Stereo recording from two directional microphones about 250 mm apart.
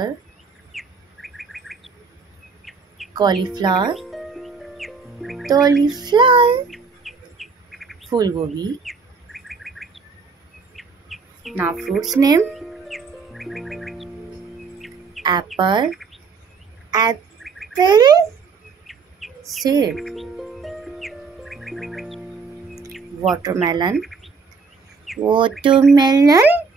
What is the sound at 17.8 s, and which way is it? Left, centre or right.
Speech, centre.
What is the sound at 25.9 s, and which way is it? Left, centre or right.
Speech, centre.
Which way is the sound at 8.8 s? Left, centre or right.
Centre.